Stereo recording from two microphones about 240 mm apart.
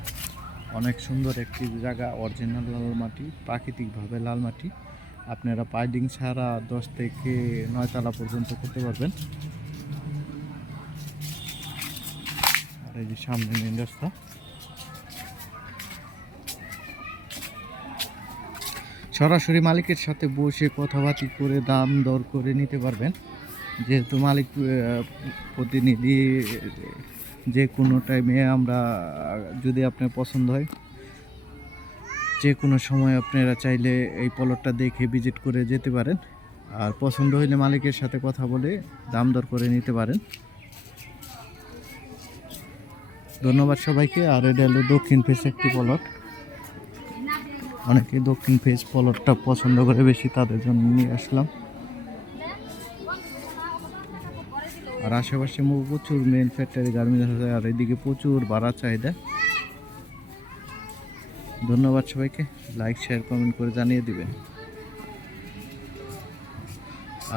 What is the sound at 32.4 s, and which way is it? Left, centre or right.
Speech, centre.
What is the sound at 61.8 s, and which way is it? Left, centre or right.
Speech, centre.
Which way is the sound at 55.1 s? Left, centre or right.
Centre.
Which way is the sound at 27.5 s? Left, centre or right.
Centre.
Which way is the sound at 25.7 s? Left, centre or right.
Centre.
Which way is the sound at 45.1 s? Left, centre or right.
Centre.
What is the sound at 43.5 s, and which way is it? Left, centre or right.
Speech, centre.